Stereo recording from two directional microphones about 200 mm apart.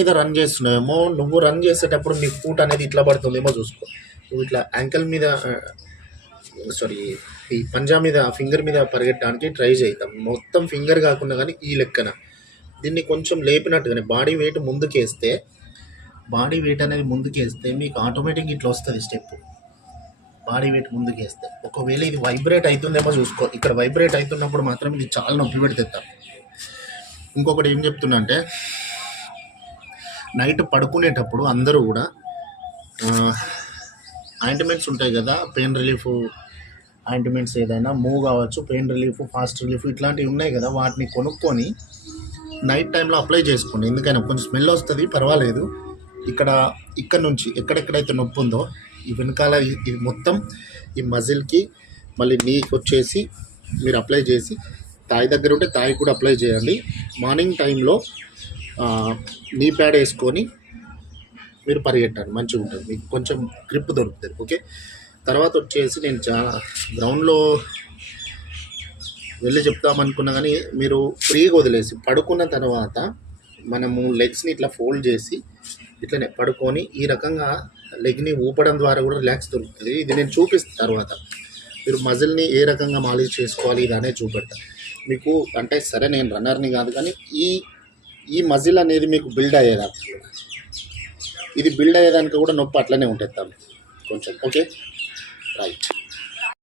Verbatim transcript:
మీద రన్ చేస్తున్నావేమో, నువ్వు రన్ చేసేటప్పుడు నీ ఫూట్ అనేది ఇట్లా పడుతుందేమో చూసుకో. నువ్వు ఇట్లా యాంకిల్ మీద సారీ ఈ పంజా మీద ఫింగర్ మీద పరిగెట్టడానికి ట్రై చేద్దాం. మొత్తం ఫింగర్ కాకుండా కానీ ఈ లెక్కన దీన్ని కొంచెం లేపినట్టుగానే బాడీ వెయిట్ ముందుకేస్తే బాడీ వెయిట్ అనేది ముందుకేస్తే మీకు ఆటోమేటిక్గా ఇట్లా వస్తుంది స్టెప్. బాడీ వెయిట్ ముందుకేస్తే ఒకవేళ ఇది వైబ్రేట్ అవుతుందేమో చూసుకో. ఇక్కడ వైబ్రేట్ అవుతున్నప్పుడు మాత్రం ఇది చాలా నొప్పి పెడుతుంది. ఇంకొకటి ఏం చెప్తున్నా అంటే నైట్ పడుకునేటప్పుడు అందరూ కూడా ఆయింట్మెంట్స్ ఉంటాయి కదా, పెయిన్ రిలీఫ్ ఆయింట్మెంట్స్ ఏదైనా మూవ్ కావచ్చు, పెయిన్ రిలీఫ్, ఫాస్ట్ రిలీఫ్ ఇట్లాంటివి ఉన్నాయి కదా, వాటిని కొనుక్కొని నైట్ టైంలో అప్లై చేసుకోండి. ఎందుకైనా కొంచెం స్మెల్ వస్తుంది, పర్వాలేదు. ఇక్కడ ఇక్కడ నుంచి ఎక్కడెక్కడైతే నొప్పి ఉందో ఈ వెనకాల ఇది మొత్తం ఈ మజిల్కి మళ్ళీ నీకు వచ్చేసి మీరు అప్లై చేసి తాయి దగ్గర ఉంటే తాయి కూడా అప్లై చేయండి. మార్నింగ్ టైంలో నీ ప్యాడ్ వేసుకొని మీరు పరిగెట్టండి, మంచిగా ఉంటుంది, మీకు కొంచెం గ్రిప్ దొరుకుతుంది. ఓకే, తర్వాత వచ్చేసి నేను చాలా గ్రౌండ్లో వెళ్ళి చెప్తామనుకున్నా కానీ మీరు ఫ్రీగా వదిలేసి పడుకున్న తర్వాత మనము లెగ్స్ని ఇట్లా ఫోల్డ్ చేసి ఇట్లనే పడుకొని ఈ రకంగా లెగ్ని ఊపడం ద్వారా కూడా రిలాక్స్ దొరుకుతుంది. ఇది నేను చూపిస్తాను తర్వాత. మీరు మజిల్ని ఏ రకంగా మాలిష్ చేసుకోవాలి ఇది అనేది చూపెడతాను మీకు. అంటే సరే నేను రన్నర్ని కాదు కానీ ఈ ఈ మజిల్ అనేది మీకు బిల్డ్ అయ్యేదానికి ఇది బిల్డ్ అయ్యేదానికి కూడా నొప్పి అట్లనే ఉంటుంది కొంచెం. Okay, right.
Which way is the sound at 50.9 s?
35° right (ahead or behind).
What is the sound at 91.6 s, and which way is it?
A man's voice, 30° right (ahead or behind).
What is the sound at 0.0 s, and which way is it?
Speech, 35° right (ahead or behind).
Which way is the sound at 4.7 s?
50° right (ahead or behind).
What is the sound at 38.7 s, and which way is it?
Speech, 30° right (ahead or behind).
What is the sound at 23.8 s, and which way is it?
Speech, 55° right (ahead or behind).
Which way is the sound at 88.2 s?
30° right (ahead or behind).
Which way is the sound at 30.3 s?
45° right (ahead or behind).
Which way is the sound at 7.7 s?
50° right (ahead or behind).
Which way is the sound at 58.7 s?
35° right (ahead or behind).